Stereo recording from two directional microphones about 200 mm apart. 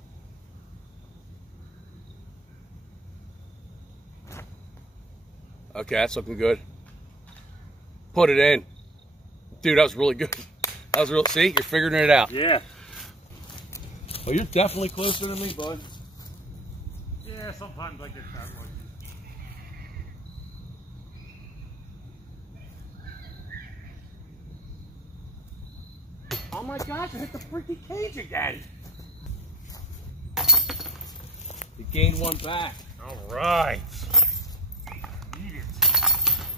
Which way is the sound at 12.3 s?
25° left (ahead or behind).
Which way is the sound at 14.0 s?
30° left (ahead or behind).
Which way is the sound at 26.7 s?
15° left (ahead or behind).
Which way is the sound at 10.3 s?
15° left (ahead or behind).